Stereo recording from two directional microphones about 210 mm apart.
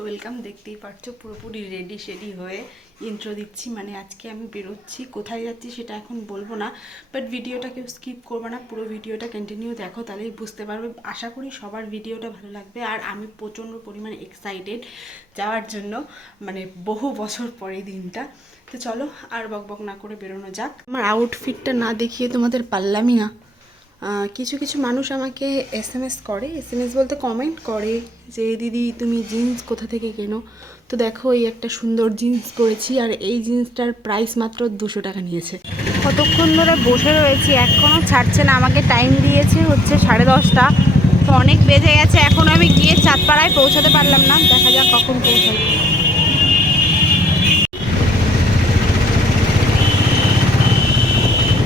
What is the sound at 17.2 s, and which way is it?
Speech, centre (ahead or behind).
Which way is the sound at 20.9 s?
10° right (ahead or behind).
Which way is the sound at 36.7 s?
10° left (ahead or behind).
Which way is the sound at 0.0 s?
5° right (ahead or behind).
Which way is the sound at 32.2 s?
30° right (ahead or behind).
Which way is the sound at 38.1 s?
10° right (ahead or behind).